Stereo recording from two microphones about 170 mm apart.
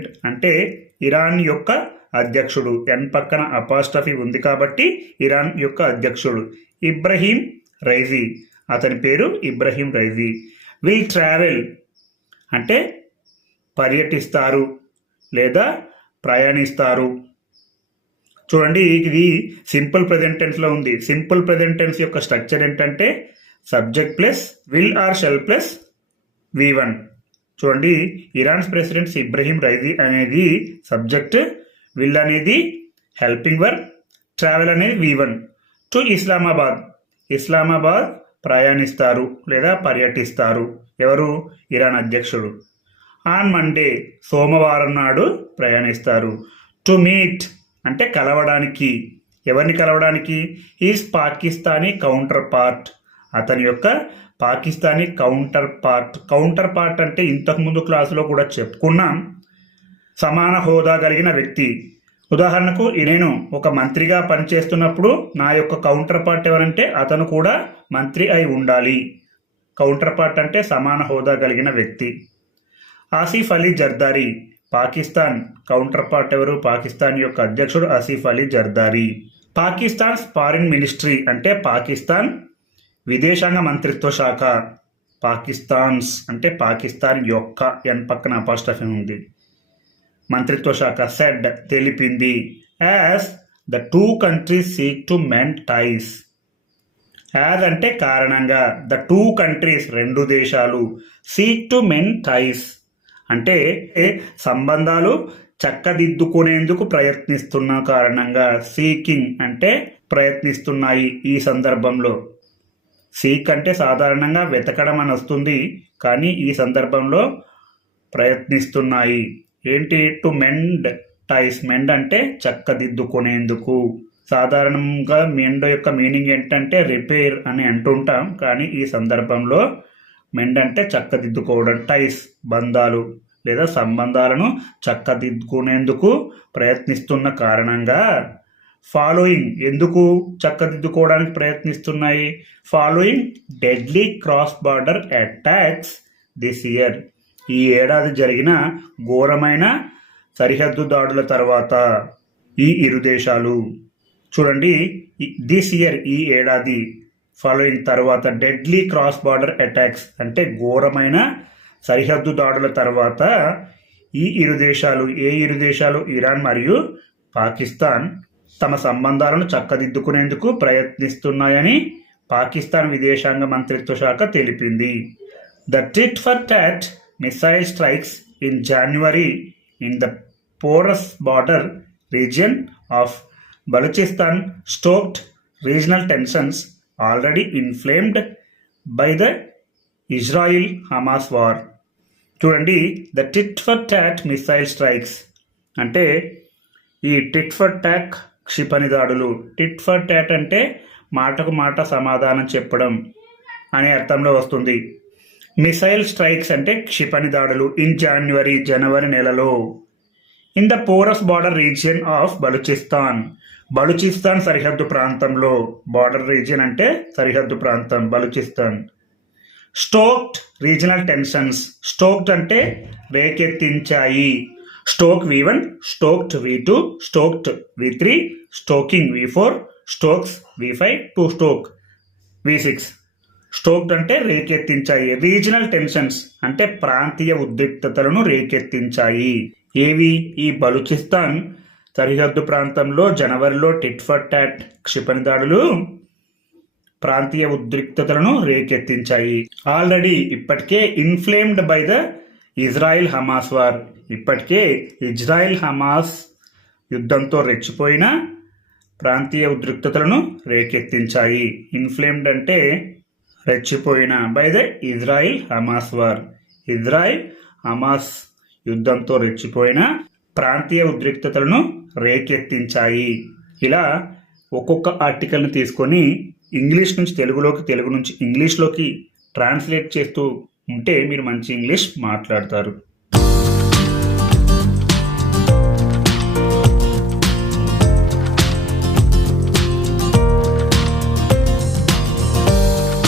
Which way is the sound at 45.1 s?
45° right (ahead or behind).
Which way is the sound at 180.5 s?
40° right (ahead or behind).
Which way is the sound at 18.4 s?
45° right (ahead or behind).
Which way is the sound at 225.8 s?
35° right (ahead or behind).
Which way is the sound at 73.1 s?
40° right (ahead or behind).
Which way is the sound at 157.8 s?
40° right (ahead or behind).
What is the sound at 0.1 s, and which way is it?
Speech, 40° right (ahead or behind).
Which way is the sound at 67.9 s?
40° right (ahead or behind).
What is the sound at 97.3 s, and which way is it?
Speech, 40° right (ahead or behind).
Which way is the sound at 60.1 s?
45° right (ahead or behind).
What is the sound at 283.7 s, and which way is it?
Music, centre (ahead or behind).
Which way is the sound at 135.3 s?
45° right (ahead or behind).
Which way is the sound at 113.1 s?
40° right (ahead or behind).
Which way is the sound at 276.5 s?
35° right (ahead or behind).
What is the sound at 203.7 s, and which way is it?
Speech, 35° right (ahead or behind).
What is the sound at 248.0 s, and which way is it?
Speech, 40° right (ahead or behind).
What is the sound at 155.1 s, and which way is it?
Speech, 40° right (ahead or behind).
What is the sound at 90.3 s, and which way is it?
Speech, 40° right (ahead or behind).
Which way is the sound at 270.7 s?
35° right (ahead or behind).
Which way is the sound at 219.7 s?
40° right (ahead or behind).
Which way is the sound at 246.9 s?
35° right (ahead or behind).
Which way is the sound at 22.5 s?
40° right (ahead or behind).